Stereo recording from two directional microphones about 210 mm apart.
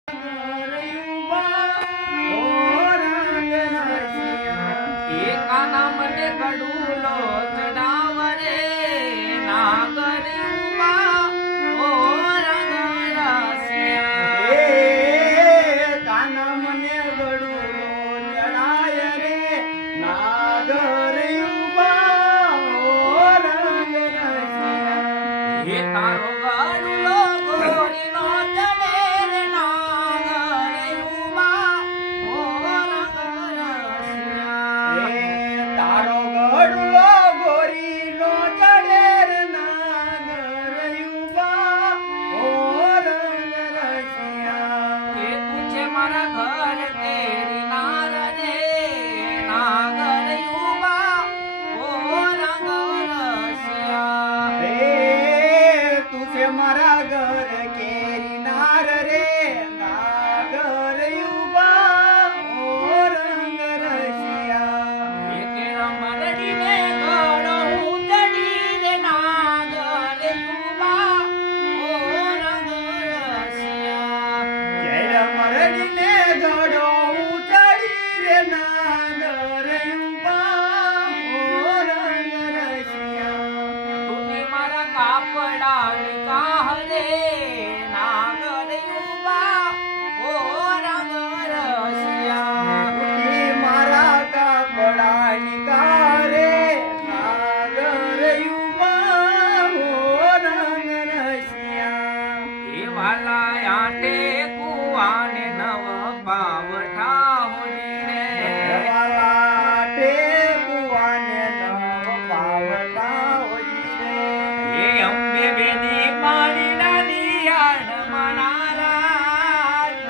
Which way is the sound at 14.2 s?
55° right (ahead or behind).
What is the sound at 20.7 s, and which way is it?
Music, 50° right (ahead or behind).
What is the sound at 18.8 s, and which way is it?
Music, 55° right (ahead or behind).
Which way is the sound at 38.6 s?
50° right (ahead or behind).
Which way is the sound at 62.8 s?
50° right (ahead or behind).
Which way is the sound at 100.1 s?
45° right (ahead or behind).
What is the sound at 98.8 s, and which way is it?
Music, 50° right (ahead or behind).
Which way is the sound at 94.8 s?
50° right (ahead or behind).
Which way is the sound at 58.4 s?
50° right (ahead or behind).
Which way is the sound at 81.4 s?
60° right (ahead or behind).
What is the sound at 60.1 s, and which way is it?
Music, 45° right (ahead or behind).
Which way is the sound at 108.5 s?
35° right (ahead or behind).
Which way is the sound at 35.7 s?
50° right (ahead or behind).